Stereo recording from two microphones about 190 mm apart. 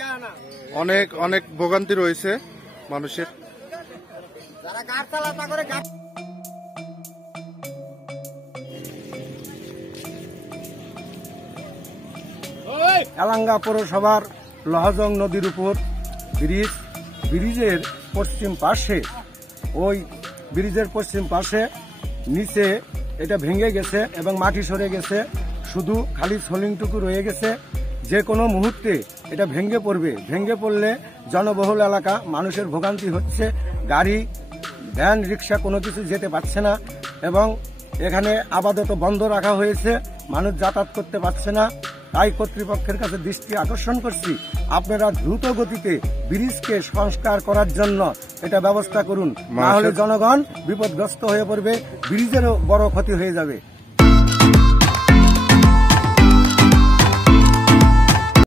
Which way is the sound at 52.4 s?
10° right (ahead or behind).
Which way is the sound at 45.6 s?
10° right (ahead or behind).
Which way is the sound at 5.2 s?
Centre (ahead or behind).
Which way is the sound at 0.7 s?
10° left (ahead or behind).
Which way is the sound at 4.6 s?
20° left (ahead or behind).